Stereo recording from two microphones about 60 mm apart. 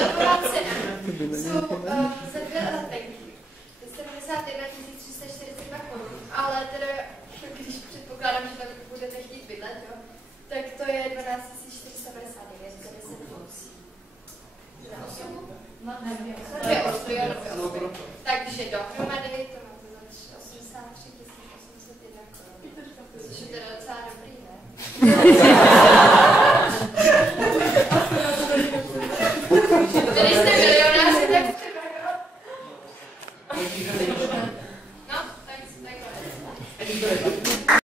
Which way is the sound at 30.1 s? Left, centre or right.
Centre.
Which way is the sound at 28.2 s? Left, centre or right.
Centre.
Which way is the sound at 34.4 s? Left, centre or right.
Centre.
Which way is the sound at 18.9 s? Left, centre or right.
Centre.